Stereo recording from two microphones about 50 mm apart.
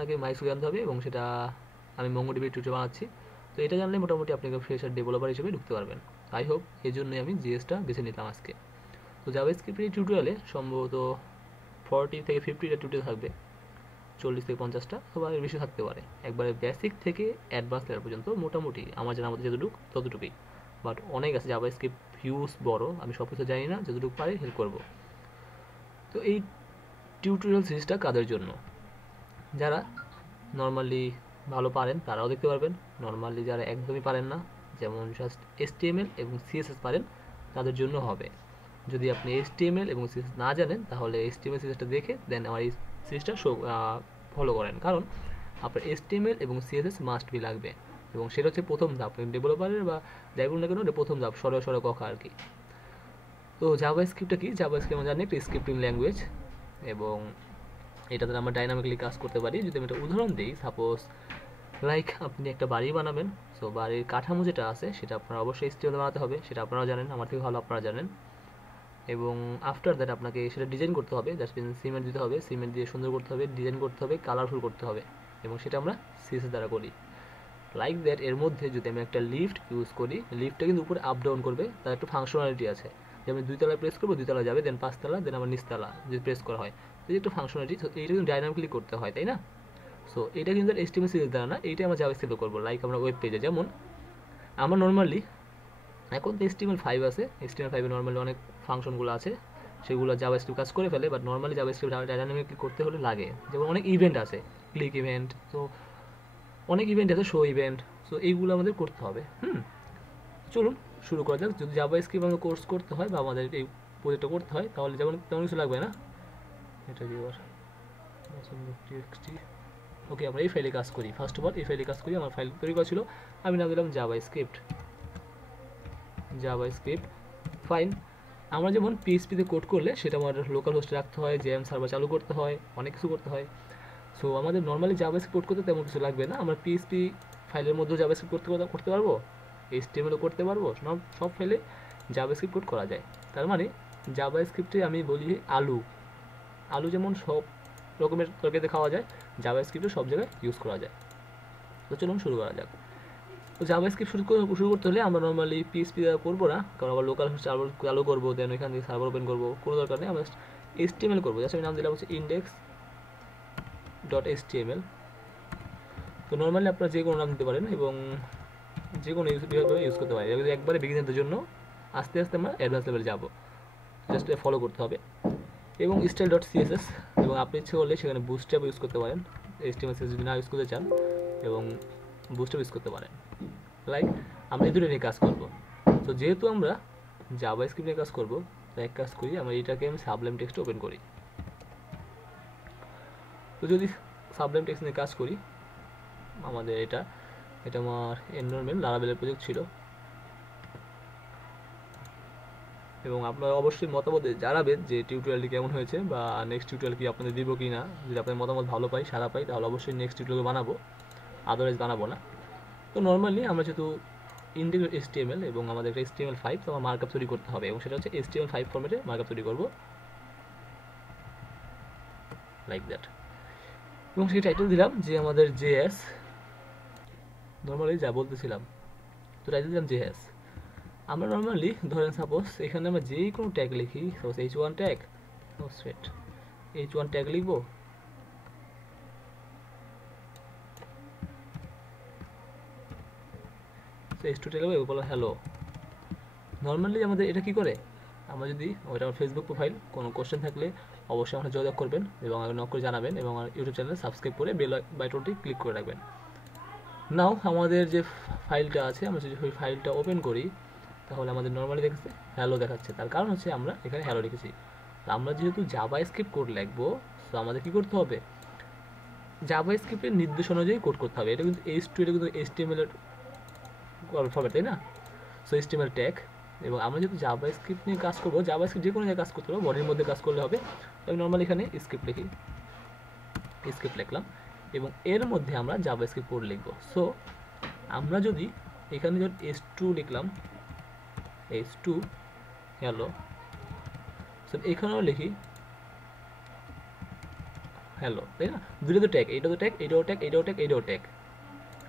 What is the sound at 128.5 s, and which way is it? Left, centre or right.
Speech, centre.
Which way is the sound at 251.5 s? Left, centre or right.
Centre.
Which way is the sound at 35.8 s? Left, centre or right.
Centre.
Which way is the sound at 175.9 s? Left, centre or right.
Centre.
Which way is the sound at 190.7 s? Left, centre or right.
Centre.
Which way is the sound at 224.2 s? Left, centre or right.
Centre.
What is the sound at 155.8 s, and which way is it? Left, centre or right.
Speech, left.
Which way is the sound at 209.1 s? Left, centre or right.
Centre.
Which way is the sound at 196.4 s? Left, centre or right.
Centre.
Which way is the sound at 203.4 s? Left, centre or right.
Centre.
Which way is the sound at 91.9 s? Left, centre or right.
Centre.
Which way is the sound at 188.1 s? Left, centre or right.
Centre.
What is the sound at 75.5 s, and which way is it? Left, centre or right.
Speech, centre.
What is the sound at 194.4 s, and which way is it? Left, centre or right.
Speech, centre.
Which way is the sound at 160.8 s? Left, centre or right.
Centre.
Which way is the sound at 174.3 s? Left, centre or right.
Centre.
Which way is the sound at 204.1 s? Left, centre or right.
Centre.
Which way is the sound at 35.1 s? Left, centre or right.
Centre.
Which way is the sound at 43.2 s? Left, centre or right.
Centre.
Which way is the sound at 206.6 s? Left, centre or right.
Centre.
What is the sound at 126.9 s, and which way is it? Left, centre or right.
Speech, centre.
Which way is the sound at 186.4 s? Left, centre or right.
Centre.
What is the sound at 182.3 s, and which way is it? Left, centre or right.
Speech, centre.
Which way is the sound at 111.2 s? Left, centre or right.
Centre.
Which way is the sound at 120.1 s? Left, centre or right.
Centre.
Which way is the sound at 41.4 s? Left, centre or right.
Centre.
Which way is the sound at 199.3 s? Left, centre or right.
Centre.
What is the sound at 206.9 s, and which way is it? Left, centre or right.
Speech, centre.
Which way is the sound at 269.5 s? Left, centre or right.
Centre.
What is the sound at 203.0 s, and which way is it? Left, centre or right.
Speech, centre.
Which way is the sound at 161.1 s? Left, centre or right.
Centre.